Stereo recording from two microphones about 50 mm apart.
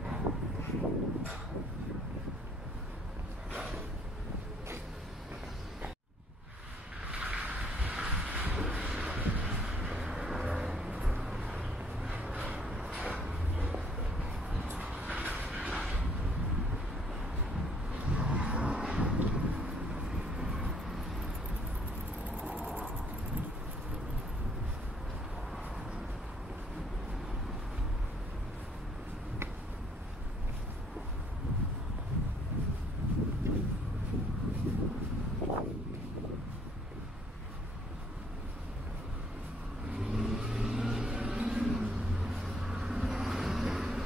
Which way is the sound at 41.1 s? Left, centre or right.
Right.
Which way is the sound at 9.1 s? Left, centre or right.
Right.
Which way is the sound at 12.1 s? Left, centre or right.
Right.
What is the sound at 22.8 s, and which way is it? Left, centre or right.
Dog, right.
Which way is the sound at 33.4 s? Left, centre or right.
Right.